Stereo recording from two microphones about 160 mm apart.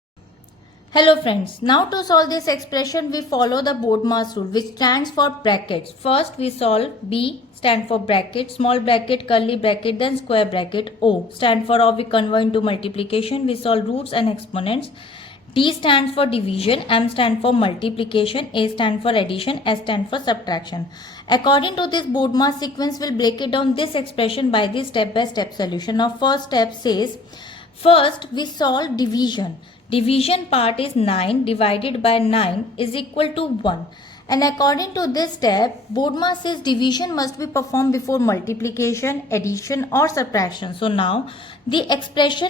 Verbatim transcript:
Hello friends, now to solve this expression we follow the Bodmas rule which stands for brackets. First we solve B stand for bracket, small bracket, curly bracket, then square bracket. O stand for or we convert into multiplication, we solve roots and exponents. D stands for division, M stand for multiplication, A stand for addition, S stand for subtraction. According to this Bodmas sequence, we'll break it down this expression by the step-by-step solution. Now first step says, first we solve division. Division part is nine divided by nine is equal to one. And according to this step, Bodmas says division must be performed before multiplication, addition or subtraction. So now the expression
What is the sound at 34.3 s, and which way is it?
A woman's voice, 25° left (ahead or behind).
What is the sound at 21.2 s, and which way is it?
A woman's voice, 30° left (ahead or behind).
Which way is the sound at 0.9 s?
30° left (ahead or behind).